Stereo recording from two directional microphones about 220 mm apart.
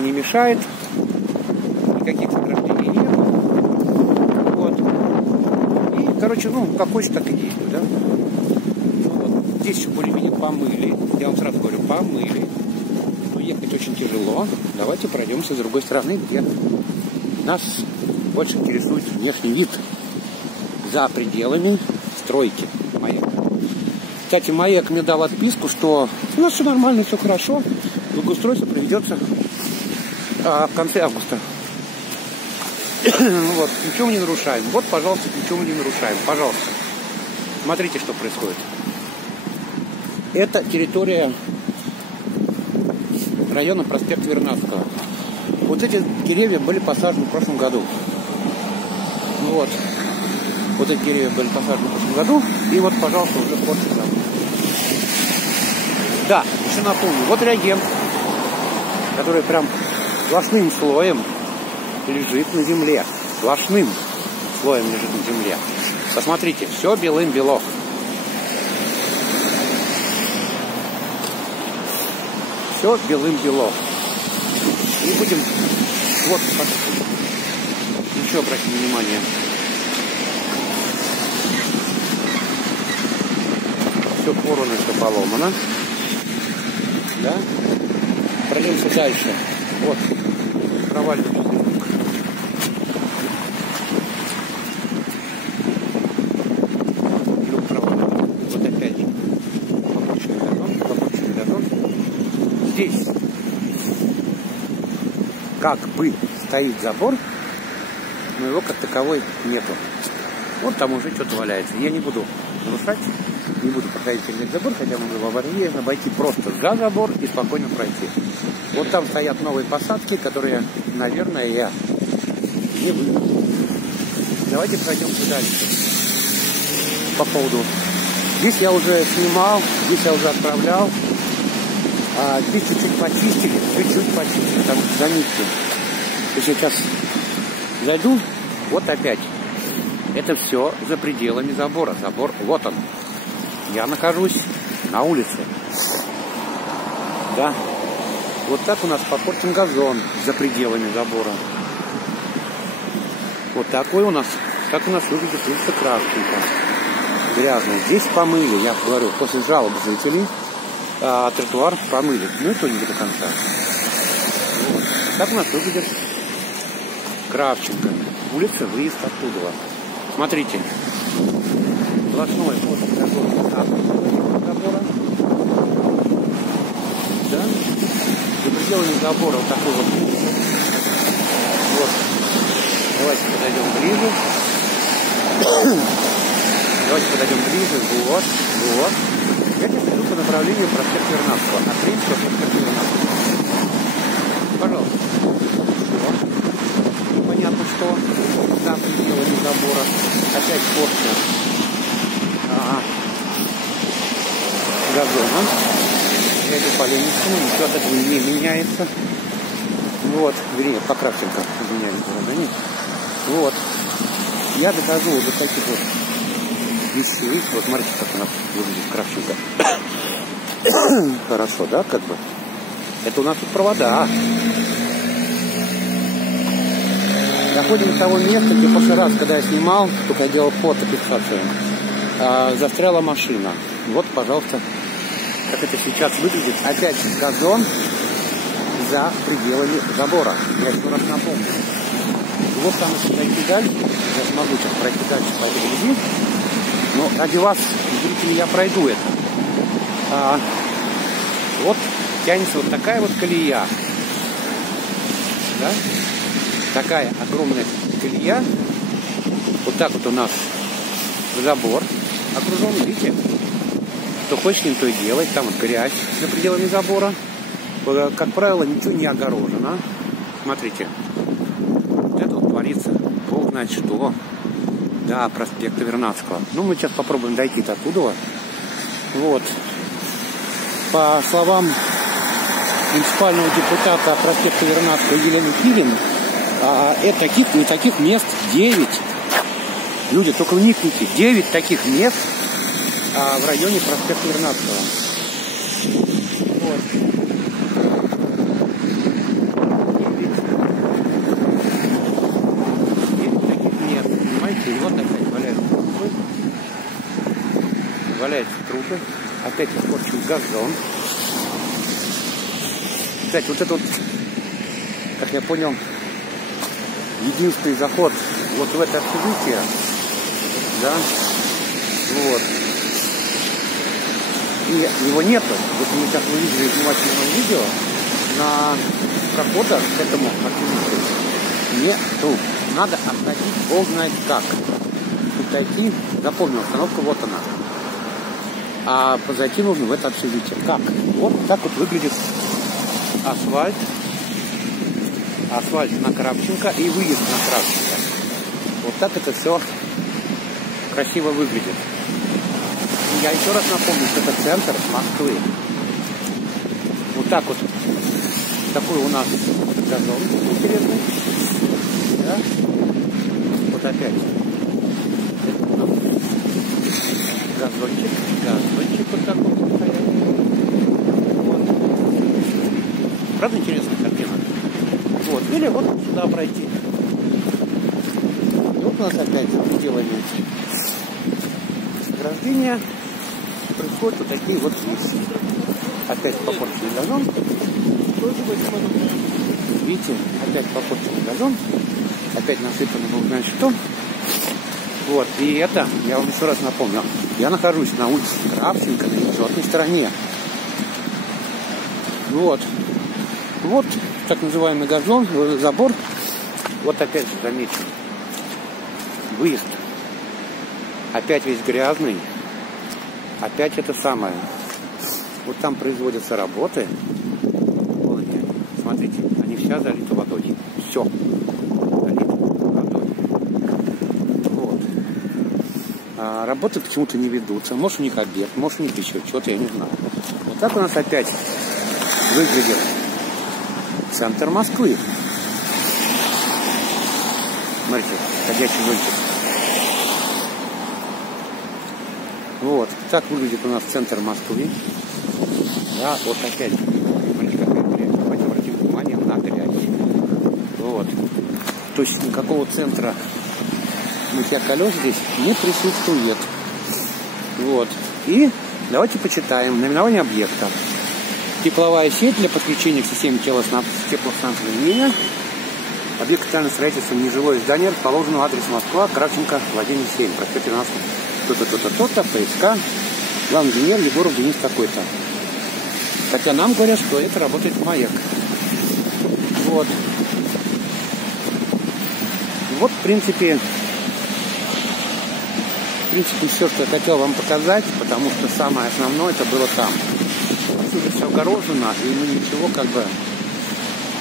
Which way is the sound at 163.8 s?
45° left (ahead or behind).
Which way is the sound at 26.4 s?
30° left (ahead or behind).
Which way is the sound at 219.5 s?
Centre (ahead or behind).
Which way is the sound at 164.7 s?
50° left (ahead or behind).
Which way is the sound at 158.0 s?
25° left (ahead or behind).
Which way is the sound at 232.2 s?
25° left (ahead or behind).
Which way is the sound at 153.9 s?
10° left (ahead or behind).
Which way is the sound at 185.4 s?
20° left (ahead or behind).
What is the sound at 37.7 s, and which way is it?
Speech, 5° right (ahead or behind).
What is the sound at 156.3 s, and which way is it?
Vehicle, 45° left (ahead or behind).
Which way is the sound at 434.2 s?
15° right (ahead or behind).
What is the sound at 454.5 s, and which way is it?
Speech, 20° right (ahead or behind).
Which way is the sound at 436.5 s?
30° left (ahead or behind).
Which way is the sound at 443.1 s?
15° right (ahead or behind).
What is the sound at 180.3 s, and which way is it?
Vehicle, 50° left (ahead or behind).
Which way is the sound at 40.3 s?
20° right (ahead or behind).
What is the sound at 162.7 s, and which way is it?
Speech, 55° left (ahead or behind).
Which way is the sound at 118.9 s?
15° left (ahead or behind).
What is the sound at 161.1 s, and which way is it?
Speech, 10° right (ahead or behind).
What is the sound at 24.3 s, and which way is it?
Speech, 25° left (ahead or behind).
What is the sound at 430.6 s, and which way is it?
Speech, 10° right (ahead or behind).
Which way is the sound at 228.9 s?
20° left (ahead or behind).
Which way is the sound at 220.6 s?
15° left (ahead or behind).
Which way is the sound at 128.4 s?
15° left (ahead or behind).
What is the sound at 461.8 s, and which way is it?
Speech, 25° right (ahead or behind).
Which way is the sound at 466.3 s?
15° right (ahead or behind).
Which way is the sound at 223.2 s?
10° left (ahead or behind).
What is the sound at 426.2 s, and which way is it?
Speech, 15° right (ahead or behind).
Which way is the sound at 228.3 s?
55° left (ahead or behind).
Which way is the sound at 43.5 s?
20° right (ahead or behind).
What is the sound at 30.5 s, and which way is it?
Speech, 10° right (ahead or behind).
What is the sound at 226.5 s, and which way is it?
Vehicle, 45° left (ahead or behind).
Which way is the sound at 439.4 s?
40° left (ahead or behind).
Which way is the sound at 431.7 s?
55° left (ahead or behind).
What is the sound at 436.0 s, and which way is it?
Waves, 35° left (ahead or behind).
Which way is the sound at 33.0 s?
5° right (ahead or behind).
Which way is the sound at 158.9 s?
20° right (ahead or behind).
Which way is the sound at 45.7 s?
15° right (ahead or behind).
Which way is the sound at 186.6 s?
50° right (ahead or behind).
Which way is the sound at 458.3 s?
10° right (ahead or behind).